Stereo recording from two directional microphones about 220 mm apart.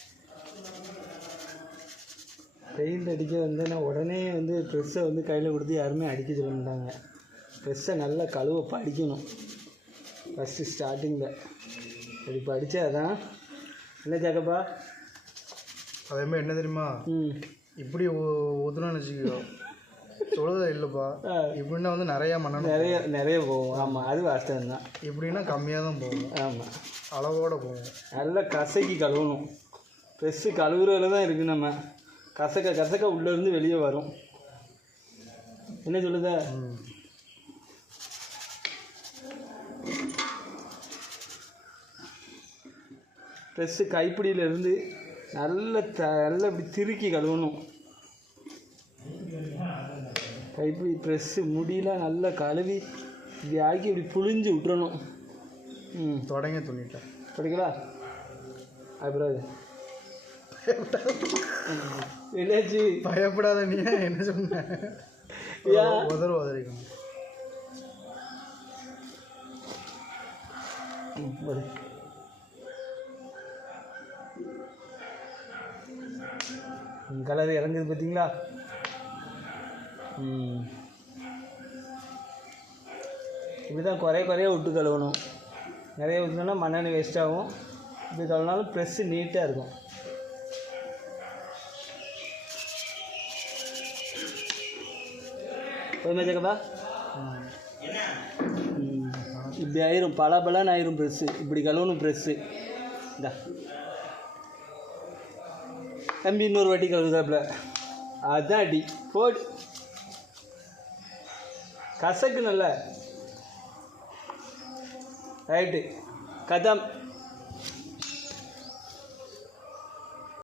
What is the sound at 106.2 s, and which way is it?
A man's voice, 15° right (ahead or behind).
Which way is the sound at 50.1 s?
10° right (ahead or behind).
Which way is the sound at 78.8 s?
5° right (ahead or behind).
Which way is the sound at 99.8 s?
15° right (ahead or behind).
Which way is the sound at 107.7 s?
10° left (ahead or behind).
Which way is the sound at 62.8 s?
10° left (ahead or behind).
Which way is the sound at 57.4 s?
10° right (ahead or behind).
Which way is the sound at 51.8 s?
10° right (ahead or behind).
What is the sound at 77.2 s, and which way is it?
A man's voice, 15° right (ahead or behind).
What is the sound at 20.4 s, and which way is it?
Speech, 10° left (ahead or behind).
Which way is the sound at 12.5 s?
15° right (ahead or behind).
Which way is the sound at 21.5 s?
10° left (ahead or behind).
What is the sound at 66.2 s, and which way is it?
A man's voice, 5° left (ahead or behind).